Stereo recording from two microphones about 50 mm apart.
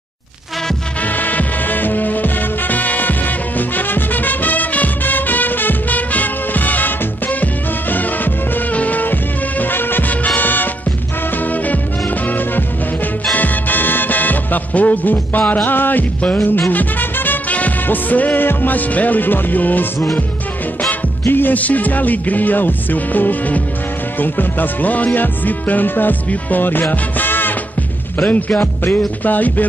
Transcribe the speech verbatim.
Botafogo paraibano, você é o mais belo e glorioso, que enche de alegria o seu povo, com tantas glórias e tantas vitórias. Branca, preta e vermelha.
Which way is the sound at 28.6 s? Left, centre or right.
Left.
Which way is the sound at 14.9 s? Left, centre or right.
Left.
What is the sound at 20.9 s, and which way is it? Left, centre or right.
Music, left.